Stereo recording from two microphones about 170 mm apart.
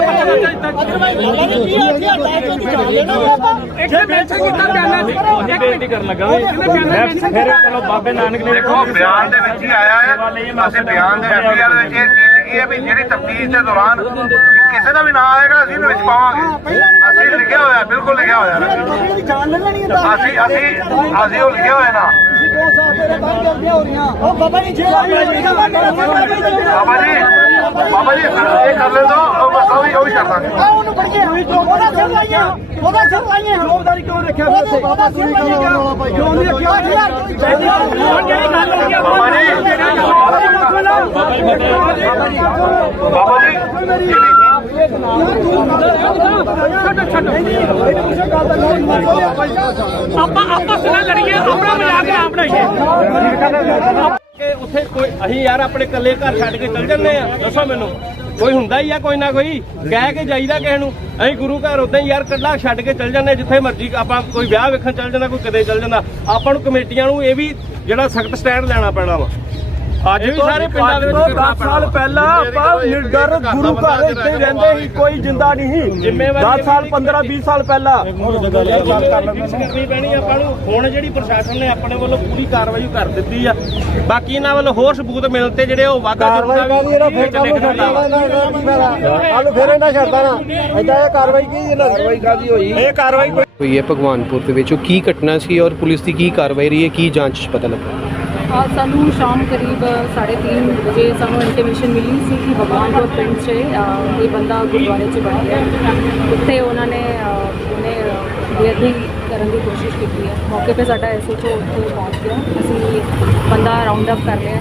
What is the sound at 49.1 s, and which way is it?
Speech, 5° right (ahead or behind).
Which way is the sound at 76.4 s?
15° right (ahead or behind).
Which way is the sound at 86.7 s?
30° right (ahead or behind).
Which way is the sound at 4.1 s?
20° left (ahead or behind).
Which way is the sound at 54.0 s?
10° left (ahead or behind).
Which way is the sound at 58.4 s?
Centre (ahead or behind).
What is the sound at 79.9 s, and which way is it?
Speech, 55° left (ahead or behind).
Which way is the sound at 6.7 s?
15° left (ahead or behind).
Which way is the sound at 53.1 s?
10° right (ahead or behind).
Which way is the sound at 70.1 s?
Centre (ahead or behind).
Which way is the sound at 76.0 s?
5° left (ahead or behind).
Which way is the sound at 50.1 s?
5° left (ahead or behind).